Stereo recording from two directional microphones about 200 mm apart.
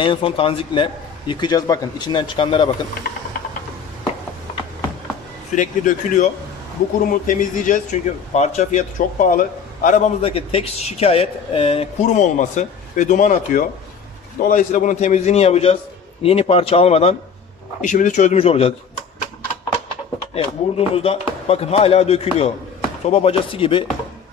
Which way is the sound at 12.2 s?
40° left (ahead or behind).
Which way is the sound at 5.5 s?
40° left (ahead or behind).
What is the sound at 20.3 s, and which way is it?
A man's voice, 30° left (ahead or behind).